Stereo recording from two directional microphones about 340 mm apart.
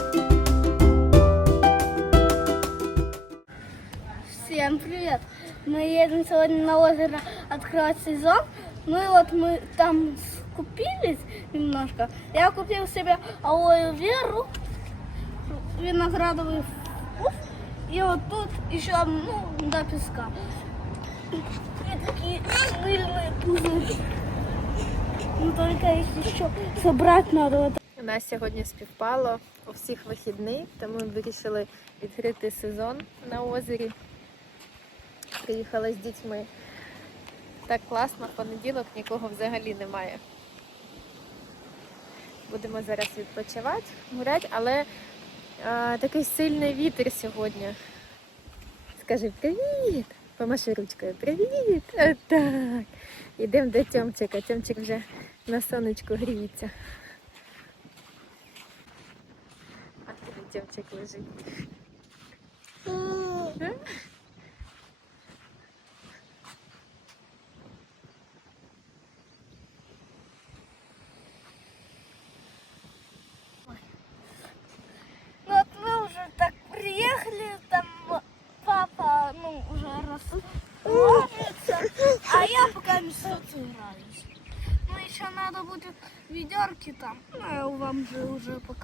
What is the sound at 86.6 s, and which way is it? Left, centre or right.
Speech, centre.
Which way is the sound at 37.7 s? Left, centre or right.
Centre.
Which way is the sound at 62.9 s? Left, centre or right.
Centre.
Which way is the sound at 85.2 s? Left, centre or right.
Centre.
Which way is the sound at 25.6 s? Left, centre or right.
Centre.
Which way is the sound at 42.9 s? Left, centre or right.
Centre.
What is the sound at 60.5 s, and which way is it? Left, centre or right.
Speech, centre.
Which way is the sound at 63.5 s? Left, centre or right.
Centre.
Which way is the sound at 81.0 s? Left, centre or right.
Centre.